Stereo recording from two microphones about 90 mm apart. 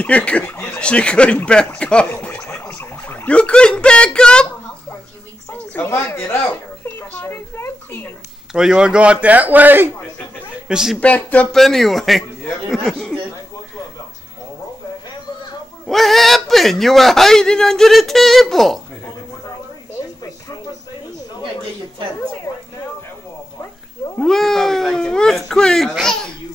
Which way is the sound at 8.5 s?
10° right (ahead or behind).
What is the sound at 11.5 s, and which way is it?
A man's voice, centre (ahead or behind).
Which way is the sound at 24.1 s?
5° left (ahead or behind).